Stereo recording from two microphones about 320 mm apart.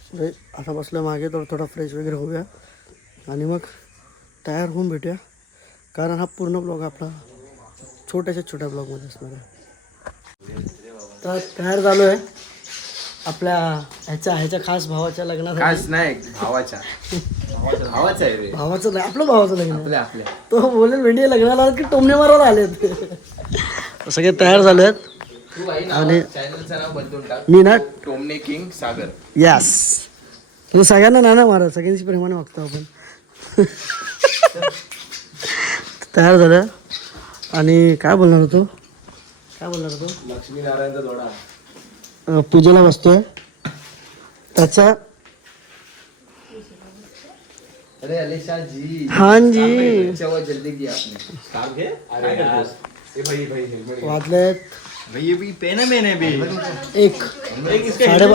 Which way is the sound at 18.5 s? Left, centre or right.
Centre.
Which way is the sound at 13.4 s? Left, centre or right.
Centre.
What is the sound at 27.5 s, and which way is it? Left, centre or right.
Speech, centre.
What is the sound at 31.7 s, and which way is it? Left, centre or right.
Speech, right.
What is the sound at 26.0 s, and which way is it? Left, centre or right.
Speech, centre.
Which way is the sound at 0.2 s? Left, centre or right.
Centre.